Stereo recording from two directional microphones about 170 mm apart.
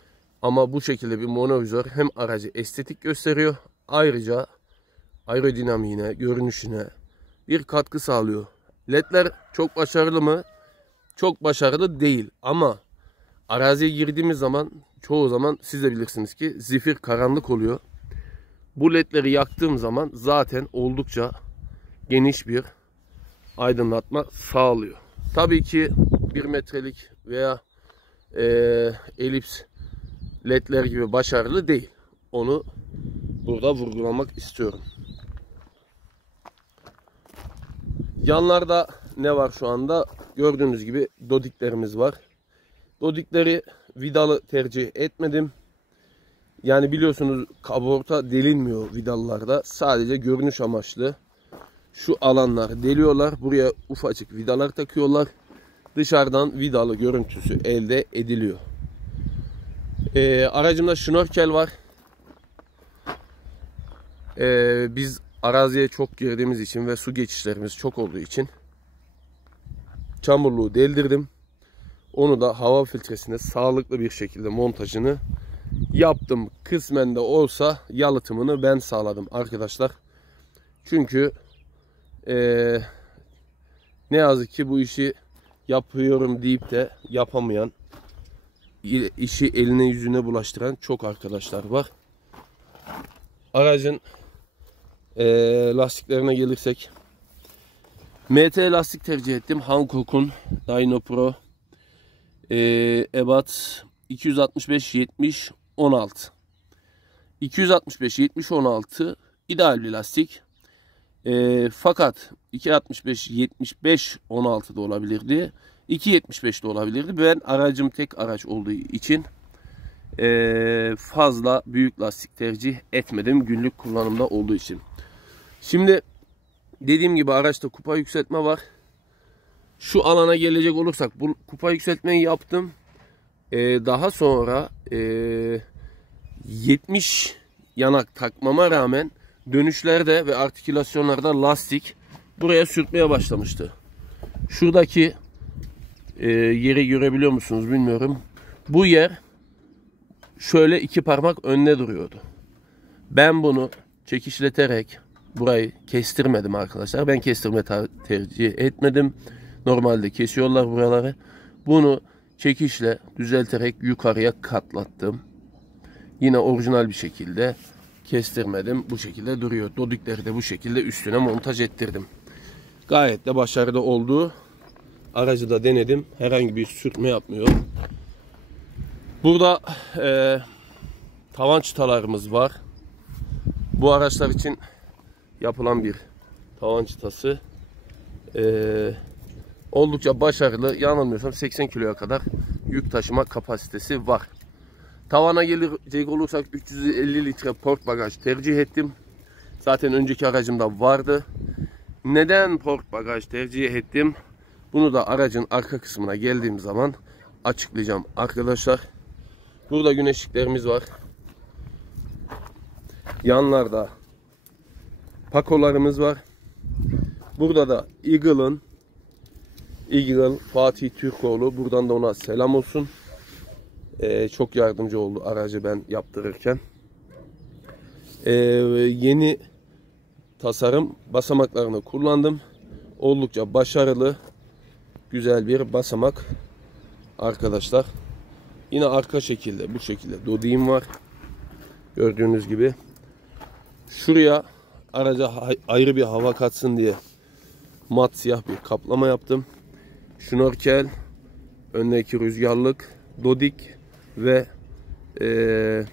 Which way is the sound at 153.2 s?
15° right (ahead or behind).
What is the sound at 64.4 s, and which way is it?
Speech, 20° right (ahead or behind).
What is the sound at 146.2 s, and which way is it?
Speech, 5° right (ahead or behind).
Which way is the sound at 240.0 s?
30° right (ahead or behind).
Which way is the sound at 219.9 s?
30° right (ahead or behind).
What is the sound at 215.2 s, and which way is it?
Speech, 25° right (ahead or behind).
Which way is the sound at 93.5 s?
45° right (ahead or behind).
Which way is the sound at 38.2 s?
25° right (ahead or behind).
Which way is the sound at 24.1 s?
Centre (ahead or behind).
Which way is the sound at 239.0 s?
45° right (ahead or behind).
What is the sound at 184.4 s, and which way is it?
Speech, 25° right (ahead or behind).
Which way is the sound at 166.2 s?
20° right (ahead or behind).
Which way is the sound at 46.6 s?
25° right (ahead or behind).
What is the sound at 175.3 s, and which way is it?
Speech, 50° right (ahead or behind).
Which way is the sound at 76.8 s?
30° right (ahead or behind).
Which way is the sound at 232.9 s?
25° right (ahead or behind).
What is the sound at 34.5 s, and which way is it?
Speech, 25° right (ahead or behind).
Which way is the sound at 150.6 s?
10° right (ahead or behind).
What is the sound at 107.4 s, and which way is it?
Speech, 20° right (ahead or behind).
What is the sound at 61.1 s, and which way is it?
Speech, 25° right (ahead or behind).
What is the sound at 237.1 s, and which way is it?
A man's voice, 25° right (ahead or behind).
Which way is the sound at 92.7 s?
25° left (ahead or behind).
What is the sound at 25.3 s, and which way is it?
Speech, 20° right (ahead or behind).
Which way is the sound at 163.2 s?
20° right (ahead or behind).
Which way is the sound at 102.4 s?
30° right (ahead or behind).